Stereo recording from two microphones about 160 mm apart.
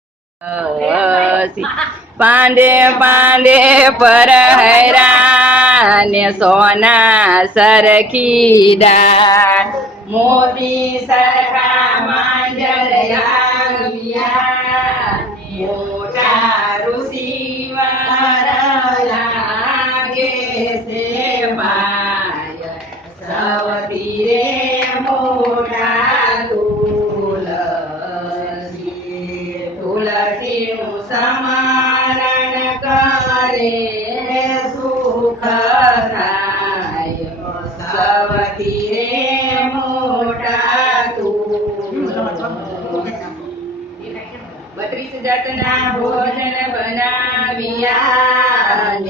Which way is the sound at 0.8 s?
5° right (ahead or behind).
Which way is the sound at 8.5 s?
35° left (ahead or behind).